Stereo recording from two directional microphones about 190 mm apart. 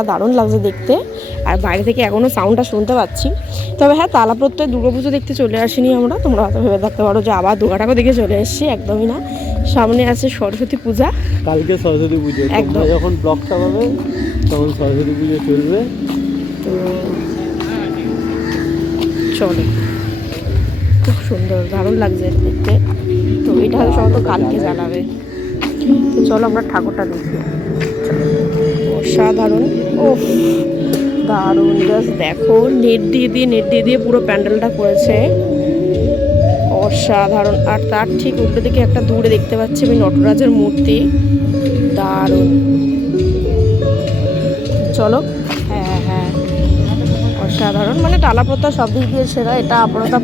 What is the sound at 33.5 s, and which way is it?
A woman's voice, 5° right (ahead or behind).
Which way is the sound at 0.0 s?
15° right (ahead or behind).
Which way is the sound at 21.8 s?
Centre (ahead or behind).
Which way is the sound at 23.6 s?
Centre (ahead or behind).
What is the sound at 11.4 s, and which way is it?
Speech, 25° left (ahead or behind).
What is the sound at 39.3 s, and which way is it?
A woman's voice, 5° left (ahead or behind).